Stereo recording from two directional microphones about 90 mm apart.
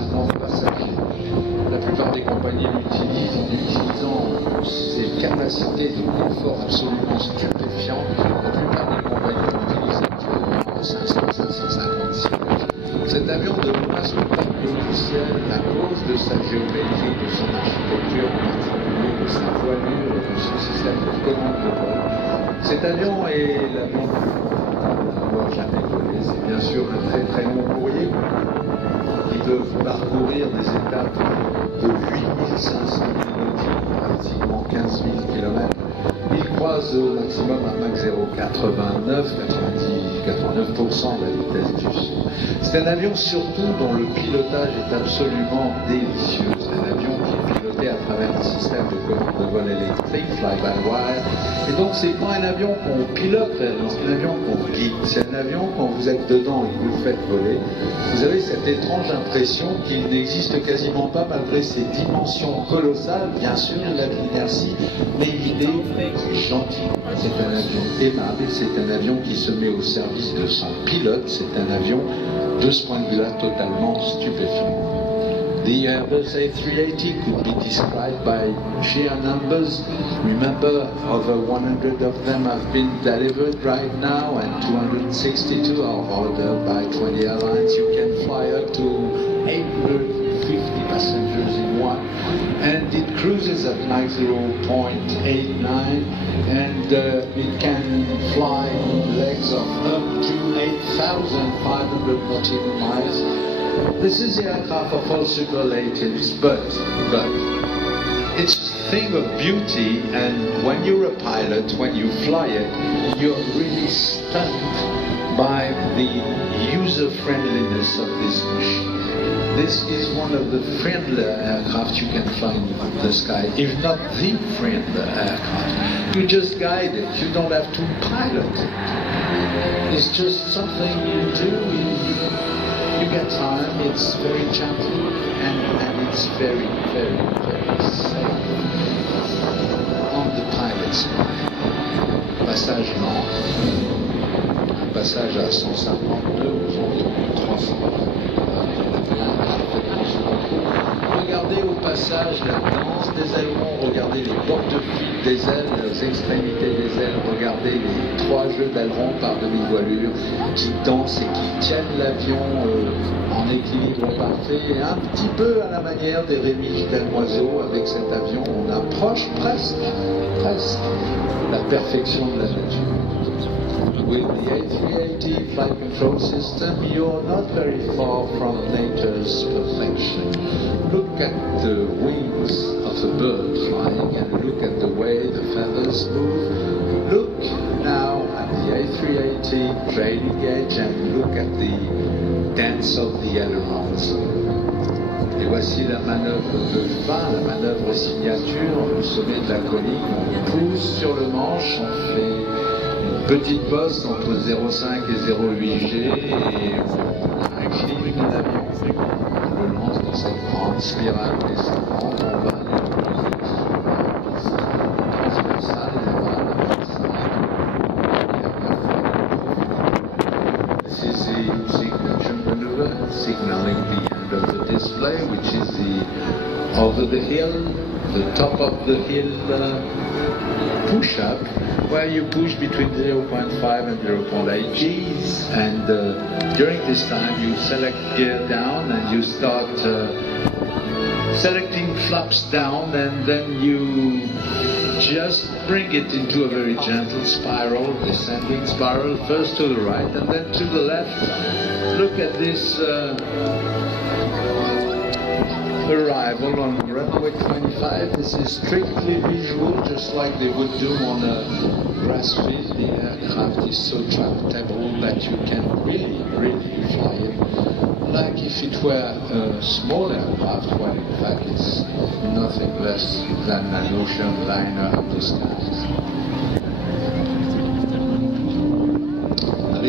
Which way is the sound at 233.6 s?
30° left (ahead or behind).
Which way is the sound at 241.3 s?
20° left (ahead or behind).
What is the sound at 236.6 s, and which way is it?
Speech, 30° left (ahead or behind).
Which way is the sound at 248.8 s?
25° left (ahead or behind).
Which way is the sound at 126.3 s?
20° left (ahead or behind).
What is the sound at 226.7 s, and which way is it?
A man's voice, 35° left (ahead or behind).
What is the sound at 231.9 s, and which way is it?
A man's voice, 30° left (ahead or behind).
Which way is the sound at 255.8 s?
35° left (ahead or behind).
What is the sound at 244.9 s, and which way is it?
Speech, 25° left (ahead or behind).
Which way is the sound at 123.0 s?
15° left (ahead or behind).